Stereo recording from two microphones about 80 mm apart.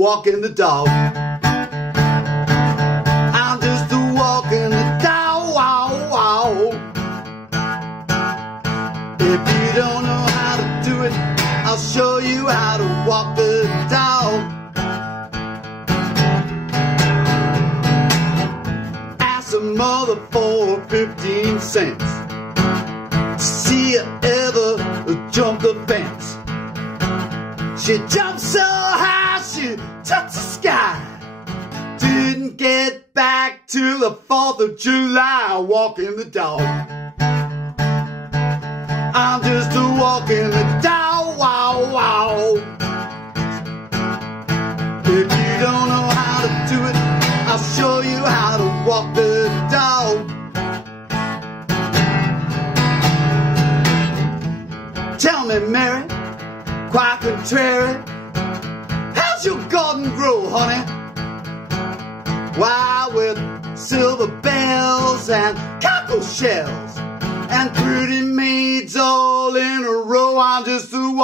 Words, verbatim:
Walking the dog. I'm just a walking the dog. Wow, wow. If you don't know how to do it, I'll show you how to walk the dog. Ask a mother for fifteen cents. See you ever jump the fence? She jumped so high she touched the sky. Didn't get back till the fourth of July. Walking the dog. I'm just a walking the dog. Wow, wow. If you don't know how to do it, I'll show you how to walk the dog. Tell me, Mary, quite contrary, how's your garden grow, honey? Why, with silver bells and cockle shells and pretty maids all in a row, I'm just a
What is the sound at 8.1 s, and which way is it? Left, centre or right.
Music, left.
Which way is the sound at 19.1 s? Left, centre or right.
Right.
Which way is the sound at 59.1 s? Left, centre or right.
Right.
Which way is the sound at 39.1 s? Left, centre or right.
Right.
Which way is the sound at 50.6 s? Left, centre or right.
Left.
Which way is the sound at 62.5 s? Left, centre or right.
Right.